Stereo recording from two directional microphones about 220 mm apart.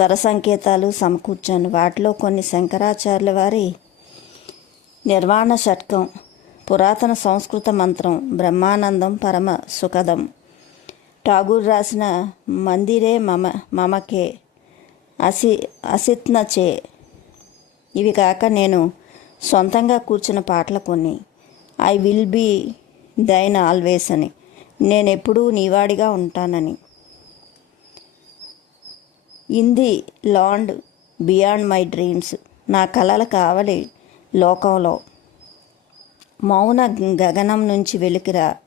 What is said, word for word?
స్వర సంకేతాలు సమకూర్చాను. వాటిలో కొన్ని శంకరాచార్యుల వారి నిర్వాణ షట్కం, పురాతన సంస్కృత మంత్రం బ్రహ్మానందం పరమ సుఖదం, ఠాగూర్ రాసిన మందిరే మమ మమకే అసి అసిత్నచే, ఇవి కాక నేను సొంతంగా కూర్చున్న పాటలు కొన్ని. ఐ విల్ బీ దైన్ ఆల్వేస్ అని, నేనెప్పుడూ నీవాడిగా ఉంటానని, in the land beyond my dreams, నా కలల కావలి లోకంలో, మౌన గగనం నుంచి వెలుకిరా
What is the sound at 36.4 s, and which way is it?
Speech, 35° left (ahead or behind).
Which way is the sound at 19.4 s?
35° left (ahead or behind).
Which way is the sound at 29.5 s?
35° left (ahead or behind).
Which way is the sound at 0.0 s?
30° left (ahead or behind).